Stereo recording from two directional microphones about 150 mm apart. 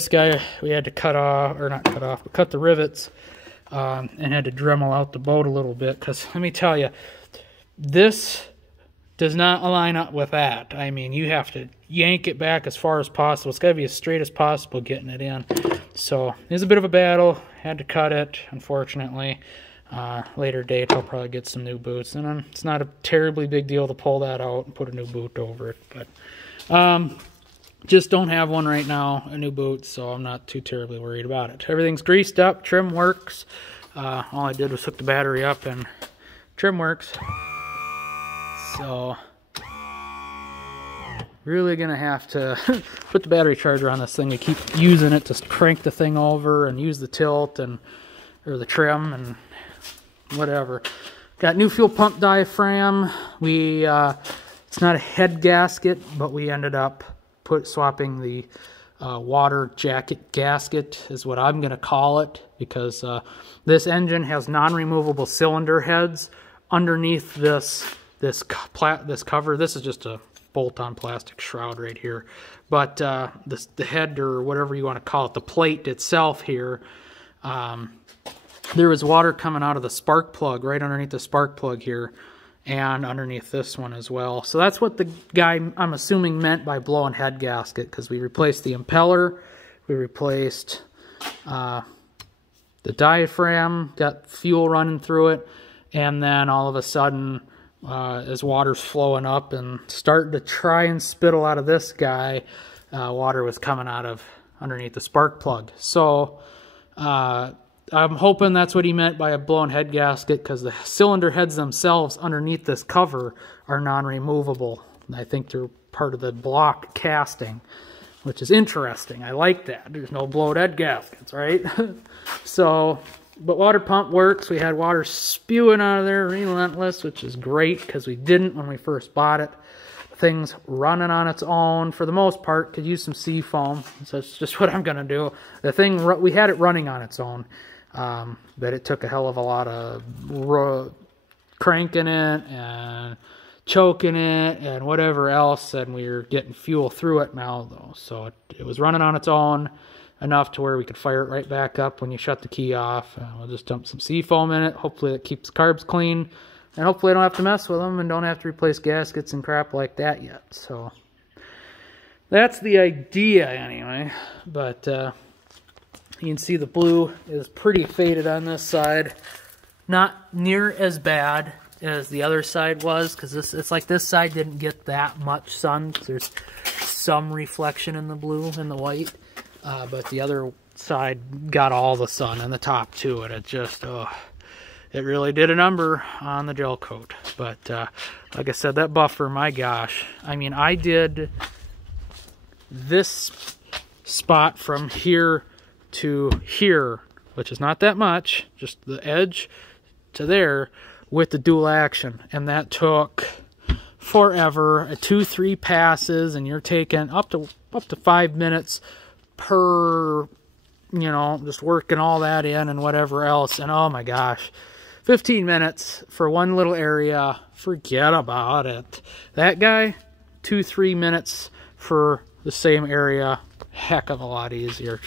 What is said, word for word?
This guy, we had to cut off, or not cut off, but cut the rivets um, and had to Dremel out the boat a little bit, because let me tell you, this does not align up with that. I mean, you have to yank it back as far as possible. It's got to be as straight as possible getting it in. So it was a bit of a battle. Had to cut it, unfortunately. Uh, later date, I'll probably get some new boots. And um, it's not a terribly big deal to pull that out and put a new boot over it. But um, just don't have one right now, a new boot, so I'm not too terribly worried about it. Everything's greased up, trim works. Uh, all I did was hook the battery up and trim works. So, really gonna have to put the battery charger on this thing and keep using it to crank the thing over and use the tilt and or the trim and whatever. Got new fuel pump diaphragm. We uh, it's not a head gasket, but we ended up put swapping the uh, water jacket gasket is what I'm gonna call it, because uh, this engine has non-removable cylinder heads underneath this. This pla this cover. This is just a bolt-on plastic shroud right here, but uh, this, the head, or whatever you want to call it, the plate itself here, um, there was water coming out of the spark plug right underneath the spark plug here, and underneath this one as well. So that's what the guy, I'm assuming, meant by blowing head gasket, because we replaced the impeller, we replaced uh, the diaphragm, got fuel running through it, and then all of a sudden, Uh, as water's flowing up and starting to try and spittle out of this guy, uh, water was coming out of underneath the spark plug. So uh, I'm hoping that's what he meant by a blown head gasket, because the cylinder heads themselves underneath this cover are non-removable. I think they're part of the block casting, which is interesting. I like that. There's no blown head gaskets, right? So... But water pump works. We had water spewing out of there relentless, which is great, because we didn't when we first bought it. The thing's running on its own for the most part. Could use some sea foam, so that's just what I'm going to do. The thing, we had it running on its own, um, but it took a hell of a lot of cranking it and choking it and whatever else, and we were getting fuel through it now, though. So it, it was running on its own enough to where we could fire it right back up when you shut the key off. Uh, we'll just dump some sea foam in it. Hopefully it keeps the carbs clean, and hopefully I don't have to mess with them and don't have to replace gaskets and crap like that yet. So that's the idea anyway. But uh, you can see the blue is pretty faded on this side. Not near as bad as the other side was, because this it's like this side didn't get that much sun. There's some reflection in the blue and the white. Uh, but the other side got all the sun and the top to it. It just, oh, it really did a number on the gel coat. But uh, like I said, that buffer, my gosh. I mean, I did this spot from here to here, which is not that much, just the edge to there with the dual action. And that took forever, two, three passes, and you're taking up to, up to five minutes per, you know, just working all that in and whatever else. And oh my gosh, fifteen minutes for one little area, forget about it. That guy, two, three minutes for the same area, heck of a lot easier.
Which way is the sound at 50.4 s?
10° right (ahead or behind).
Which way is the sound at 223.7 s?
40° left (ahead or behind).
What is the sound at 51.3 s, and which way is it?
Speech, 20° left (ahead or behind).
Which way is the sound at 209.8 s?
15° left (ahead or behind).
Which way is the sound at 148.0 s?
40° left (ahead or behind).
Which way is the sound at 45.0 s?
75° left (ahead or behind).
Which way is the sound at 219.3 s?
25° left (ahead or behind).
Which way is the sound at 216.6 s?
10° left (ahead or behind).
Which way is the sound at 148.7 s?
55° left (ahead or behind).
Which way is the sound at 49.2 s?
10° right (ahead or behind).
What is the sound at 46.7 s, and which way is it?
Speech, 35° left (ahead or behind).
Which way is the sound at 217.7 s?
30° left (ahead or behind).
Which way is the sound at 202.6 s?
35° left (ahead or behind).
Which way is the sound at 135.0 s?
10° left (ahead or behind).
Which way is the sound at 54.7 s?
15° left (ahead or behind).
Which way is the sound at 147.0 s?
25° left (ahead or behind).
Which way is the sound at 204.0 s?
50° left (ahead or behind).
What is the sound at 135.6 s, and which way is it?
Speech, 20° left (ahead or behind).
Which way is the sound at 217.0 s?
40° left (ahead or behind).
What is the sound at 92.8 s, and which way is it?
Speech, 30° left (ahead or behind).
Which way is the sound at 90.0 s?
20° left (ahead or behind).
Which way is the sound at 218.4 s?
45° left (ahead or behind).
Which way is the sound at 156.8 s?
25° left (ahead or behind).